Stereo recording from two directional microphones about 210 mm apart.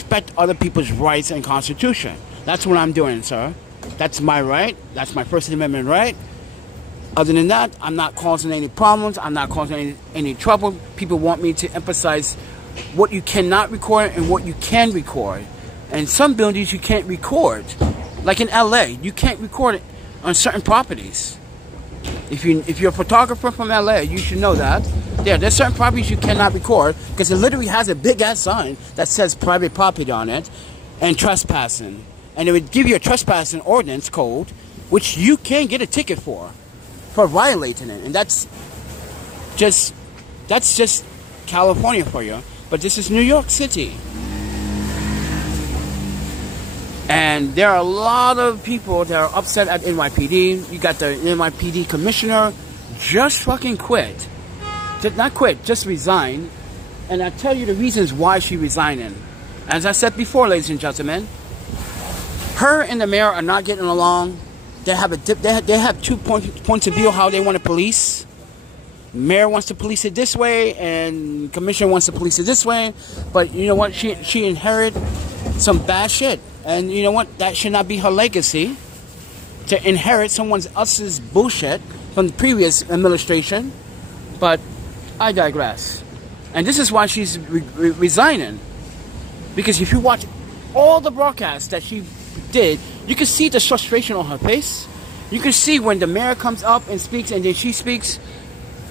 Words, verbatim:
respect other people's rights and Constitution. That's what I'm doing, sir. That's my right. That's my First Amendment right. Other than that, I'm not causing any problems. I'm not causing any, any trouble. People want me to emphasize what you cannot record and what you can record. And some buildings you can't record. Like in L A, you can't record it on certain properties. If, you, if you're a photographer from L A, you should know that. Yeah, there's certain properties you cannot record because it literally has a big-ass sign that says private property on it and trespassing. And it would give you a trespassing ordinance code, which you can get a ticket for, for violating it. And that's just, that's just California for you. But this is New York City. And there are a lot of people that are upset at N Y P D. You got the N Y P D commissioner just fucking quit. Just not quit, just resign. And I'll tell you the reasons why she's resigning. As I said before, ladies and gentlemen, her and the mayor are not getting along. They have a they have, they have two point, points of view how they want to police. Mayor wants to police it this way, and commissioner wants to police it this way. But you know what? She she inherited some bad shit. And you know what? That should not be her legacy, to inherit someone else's bullshit from the previous administration. But I digress. And this is why she's re re resigning. Because if you watch all the broadcasts that she did, you can see the frustration on her face. You can see when the mayor comes up and speaks and then she speaks,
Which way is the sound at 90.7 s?
25° right (ahead or behind).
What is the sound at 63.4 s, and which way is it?
Speech, 15° left (ahead or behind).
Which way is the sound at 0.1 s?
35° left (ahead or behind).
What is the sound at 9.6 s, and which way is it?
Speech, 10° right (ahead or behind).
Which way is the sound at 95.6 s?
Centre (ahead or behind).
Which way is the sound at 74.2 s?
25° left (ahead or behind).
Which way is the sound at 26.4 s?
20° left (ahead or behind).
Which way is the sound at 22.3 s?
5° left (ahead or behind).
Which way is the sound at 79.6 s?
35° left (ahead or behind).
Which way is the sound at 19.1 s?
5° right (ahead or behind).